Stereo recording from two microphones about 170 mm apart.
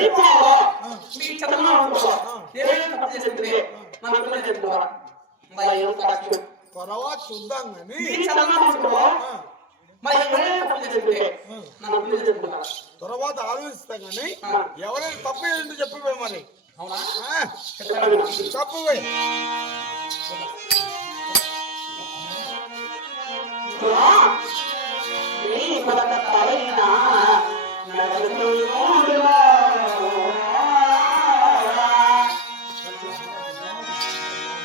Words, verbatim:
మీకు చదువులో అనుకో ఏమైనా తప్పు చేస్తుంటే మన పిల్లలు చెప్పుకోరా మా ఏం కరెక్ట్ తర్వాత చూద్దాం కానీ మీకు చదువులో అనుకో మా ఎవరైనా తప్పు చేస్తుంటే మన పిల్లలు చెప్పుకోరా తర్వాత ఆలోచిస్తా కానీ ఎవరైనా తప్పు చేస్తుంటే చెప్పిపోయి మరి అవునా చెప్పిపోయి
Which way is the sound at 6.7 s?
10° left (ahead or behind).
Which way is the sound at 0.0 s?
45° right (ahead or behind).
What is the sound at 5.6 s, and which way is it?
A woman's voice, 40° right (ahead or behind).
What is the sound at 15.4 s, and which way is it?
Speech, centre (ahead or behind).